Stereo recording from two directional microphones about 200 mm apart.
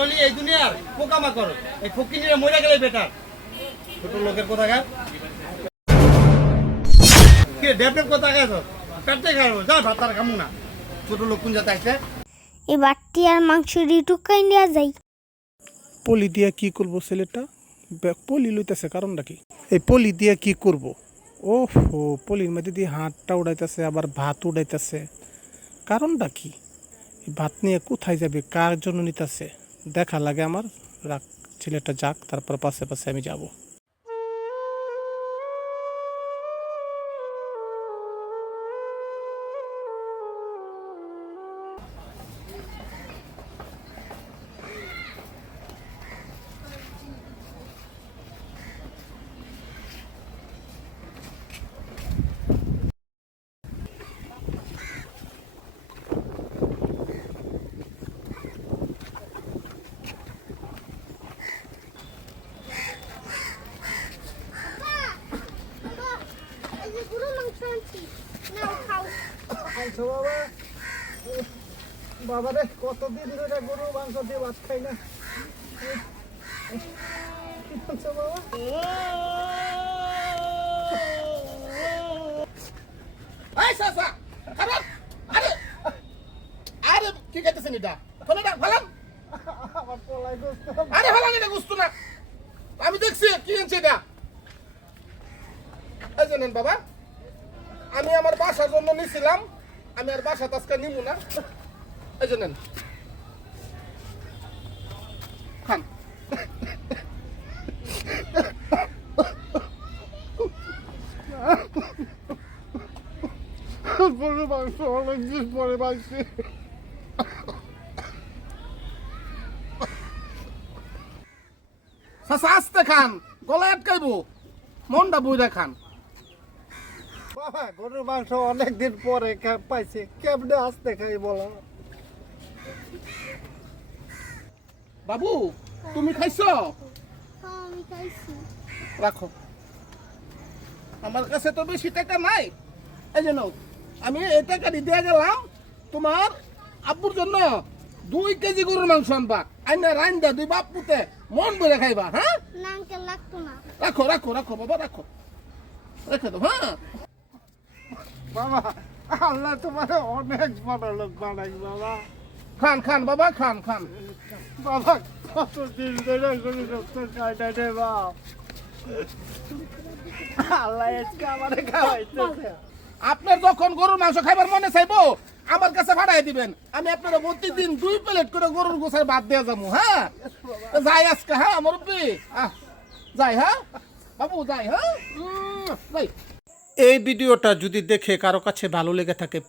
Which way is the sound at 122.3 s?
15° right (ahead or behind).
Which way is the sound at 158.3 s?
10° right (ahead or behind).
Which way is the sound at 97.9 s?
15° right (ahead or behind).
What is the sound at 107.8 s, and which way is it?
Cough, 20° right (ahead or behind).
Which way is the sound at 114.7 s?
20° right (ahead or behind).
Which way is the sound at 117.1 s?
20° right (ahead or behind).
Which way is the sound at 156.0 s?
10° right (ahead or behind).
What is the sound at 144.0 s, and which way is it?
A man's voice, 10° right (ahead or behind).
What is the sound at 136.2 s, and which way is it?
Speech, centre (ahead or behind).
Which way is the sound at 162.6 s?
Centre (ahead or behind).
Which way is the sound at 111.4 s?
20° right (ahead or behind).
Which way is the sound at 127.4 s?
15° right (ahead or behind).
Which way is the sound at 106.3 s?
15° right (ahead or behind).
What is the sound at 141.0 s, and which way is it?
Speech, 15° right (ahead or behind).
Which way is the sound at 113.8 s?
20° right (ahead or behind).